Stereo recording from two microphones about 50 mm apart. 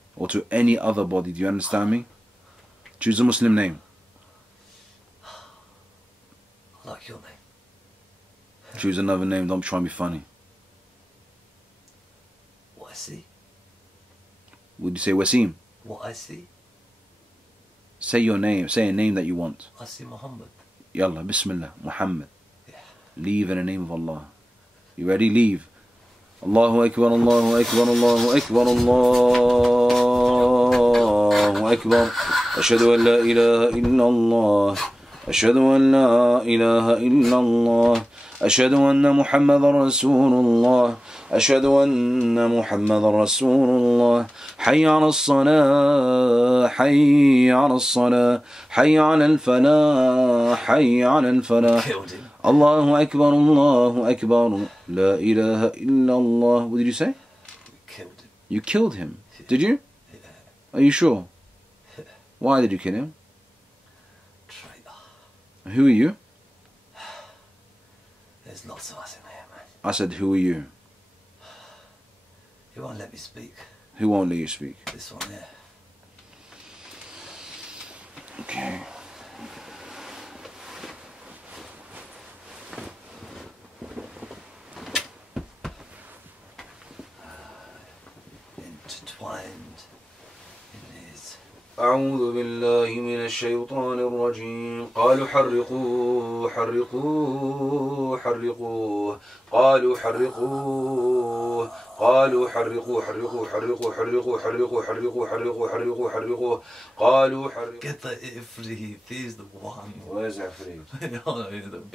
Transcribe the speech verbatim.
or to any other body. Do you understand me? Choose a Muslim name. I like your name. Choose another name, don't try and be funny. What I see. Would you say Wasim? What I see. Say your name, say a name that you want. I see Muhammad. Yalla, Bismillah, Muhammad. Yeah. Leave in the name of Allah. You ready? Leave. Allahu Akbar, Allahu Akbar, Allahu Akbar, Allahu Akbar. Ashhadu an la ilaha illallah. Ashhadu an la ilaha illallah. Ashhadu anna Muhammadan Rasulullah. Ashhadu anna Muhammadan Rasulullah. Hayya ala as-salah, hayya ala as-salah, hayya ala al-falah, hayya ala al-falah. Allahu Akbar, Allahu Akbar, la ilaha illallah. What did you say? We killed him. You killed him? Yeah. Did you? Yeah. Are you sure? Yeah. Why did you kill him? Traitor. Who are you? There's lots of us in here, man. I said, who are you? He won't let me speak. Who won't let you speak? This one there. Okay. أعوذ بالله من الشيطان الرجيم قالوا حرقوه حرقوه حرقوه قالوا حرقوه قالوا حرقوه حرقوه حرقوه حرقوه حرقوه حرقوه حرقوه حرقوه حرقوه قالوا حرقوه. Get the Ifrit, he's the one. Where's Ifrit?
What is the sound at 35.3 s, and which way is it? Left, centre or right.
Speech, centre.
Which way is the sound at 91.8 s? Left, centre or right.
Centre.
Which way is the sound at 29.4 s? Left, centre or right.
Centre.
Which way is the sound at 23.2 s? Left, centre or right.
Right.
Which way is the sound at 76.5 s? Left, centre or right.
Centre.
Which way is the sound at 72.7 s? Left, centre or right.
Centre.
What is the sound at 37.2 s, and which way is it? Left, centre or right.
Rub, centre.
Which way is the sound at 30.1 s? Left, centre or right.
Centre.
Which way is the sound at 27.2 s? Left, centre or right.
Centre.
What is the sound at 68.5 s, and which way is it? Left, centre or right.
Speech, centre.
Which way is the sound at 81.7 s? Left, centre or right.
Right.